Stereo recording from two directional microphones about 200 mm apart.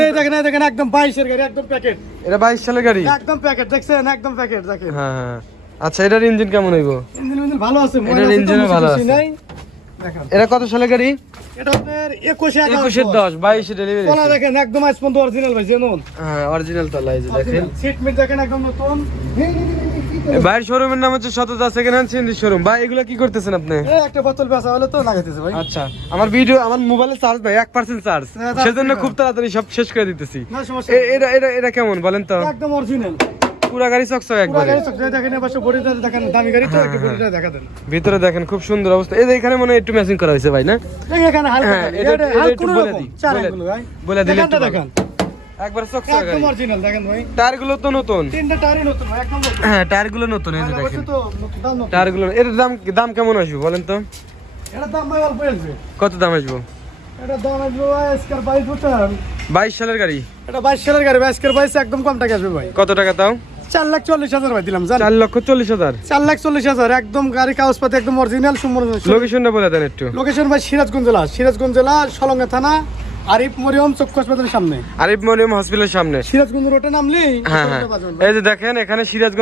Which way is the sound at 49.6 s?
10° right (ahead or behind).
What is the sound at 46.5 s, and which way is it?
Speech, 45° right (ahead or behind).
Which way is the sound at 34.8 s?
20° right (ahead or behind).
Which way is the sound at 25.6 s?
5° right (ahead or behind).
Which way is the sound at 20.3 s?
5° right (ahead or behind).